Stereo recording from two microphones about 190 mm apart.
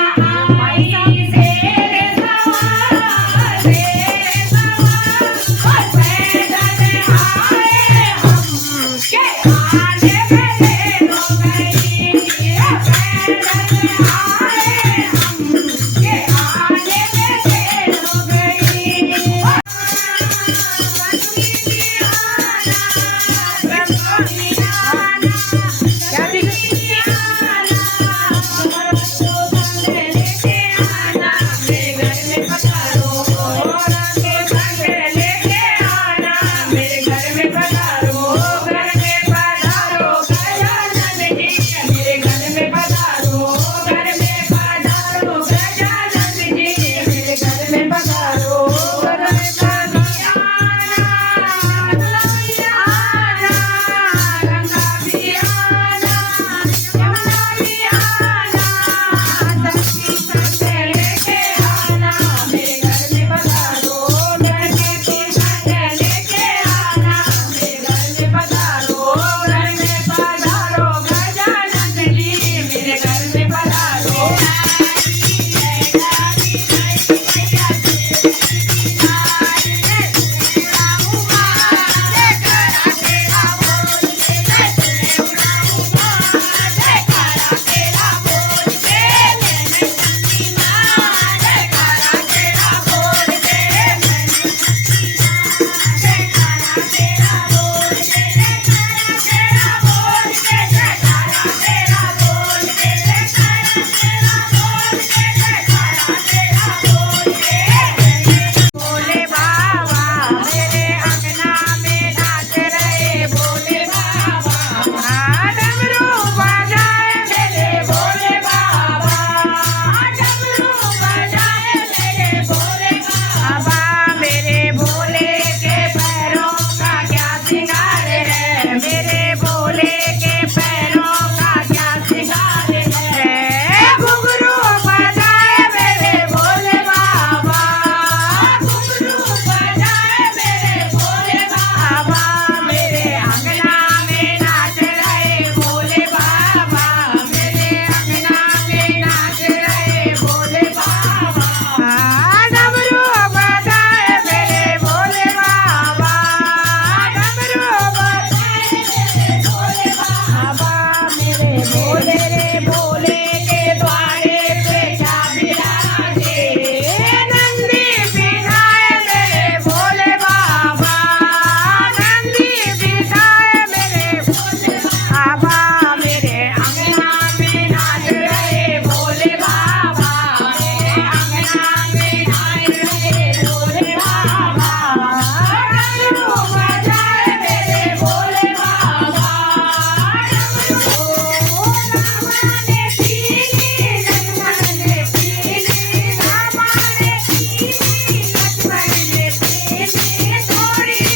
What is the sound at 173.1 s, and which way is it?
Music, 10° left (ahead or behind).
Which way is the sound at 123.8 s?
Centre (ahead or behind).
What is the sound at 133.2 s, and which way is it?
Music, 10° left (ahead or behind).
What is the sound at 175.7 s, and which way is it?
Music, 20° right (ahead or behind).